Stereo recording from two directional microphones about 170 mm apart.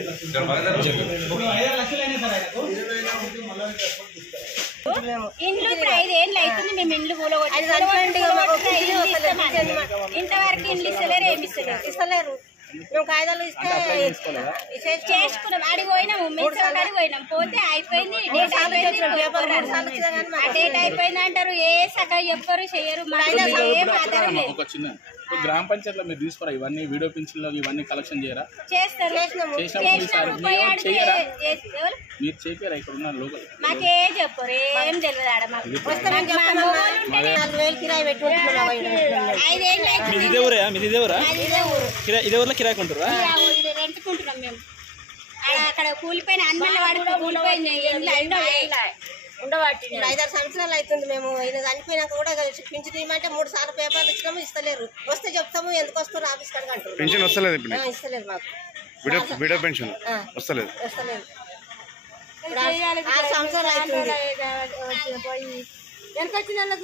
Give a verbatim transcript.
ఇంట్లో ఇప్పుడు ఐదేళ్ళు అవుతుంది మేము ఇండ్లు ఇంతవరకు ఇండ్లు ఇస్తలేరు ఏమి ఇస్తలేరు ఇస్తలేరు మేము కాయిదాలు ఇస్తే చేసుకున్నాం అడిగి పోయినాము అడిగి పోయినాం పోతే అయిపోయింది డేట్ అయిపోయింది అంటారు ఏ సగా చెప్పరు చేయరు ఏం ఆధారం లేదు. గ్రామ పంచాయతీలో మీరు తీసుకురా ఇవన్నీ వీడియో పింఛన్లో ఇవన్నీ కలెక్షన్ చేయరా? చేస్తారు. మీరు చేయరా? ఇక్కడ ఉన్న లోకల్ మాకే చెప్పరు ఏం తెలియదు ఆడ మాకు ఇదే ఊర్లో కిరాయికి ఉంటారా? రెంట్కుంటున్నాం మేము అక్కడ కూలిపోయిన అన్నల వాడికి కూలిపోయింది ఉండబట్టి ఐదారు సంవత్సరాలు అవుతుంది. మేము ఈయన చనిపోయినాక కూడా పింఛన్ ఇవ్వమంటే మూడు సార్లు పేపర్లు ఇచ్చినాము ఇస్తలేరు. వస్తే చెప్తాము ఎందుకు వస్తారు ఆఫీస్ కాడికి అంటారు. పెన్షన్ వస్తలేదు ఇస్తలేదు మాకు విడో పెన్షన్ వస్తలేదు వస్తలేదు ఆరు సంవత్సరాలు అవుతుంది. ఎంత వచ్చిన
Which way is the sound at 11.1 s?
40° right (ahead or behind).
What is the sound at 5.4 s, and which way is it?
A child's voice, 45° right (ahead or behind).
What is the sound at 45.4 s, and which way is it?
A woman's voice, 45° right (ahead or behind).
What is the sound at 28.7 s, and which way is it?
A woman's voice, 40° right (ahead or behind).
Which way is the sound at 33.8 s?
45° right (ahead or behind).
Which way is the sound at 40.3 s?
35° right (ahead or behind).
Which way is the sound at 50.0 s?
60° right (ahead or behind).